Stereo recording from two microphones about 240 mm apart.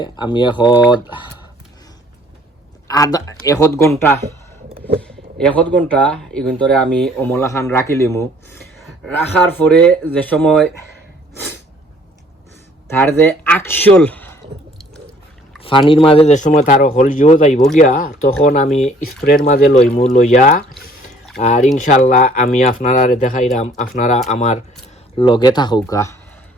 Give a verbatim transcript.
আমি এখন আধা এখত ঘন্টা এখত ঘন্টা এগুন ধরে আমি অমলা খান রাখি লিমু। রাখার পরে যে সময় তার যে আকশল পানির মাঝে যে সময় তার হলজিও যাইব গিয়া তখন আমি স্প্রের মাঝে লইমু লইয়া আর ইনশাল্লাহ আমি আপনারা দেখাইলাম। আপনারা আমার লগে থাকুকা।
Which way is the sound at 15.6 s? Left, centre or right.
Left.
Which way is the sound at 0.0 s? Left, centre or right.
Centre.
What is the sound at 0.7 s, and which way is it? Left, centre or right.
Speech, centre.